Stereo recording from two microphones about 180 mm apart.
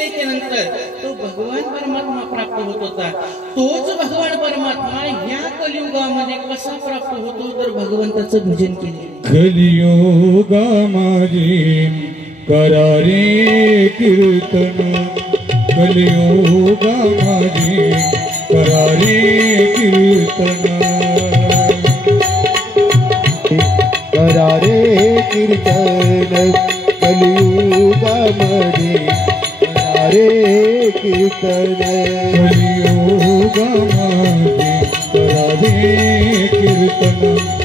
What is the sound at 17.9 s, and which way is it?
Music, 40° right (ahead or behind).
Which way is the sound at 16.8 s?
40° right (ahead or behind).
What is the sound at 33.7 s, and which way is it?
Music, 45° right (ahead or behind).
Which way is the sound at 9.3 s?
40° right (ahead or behind).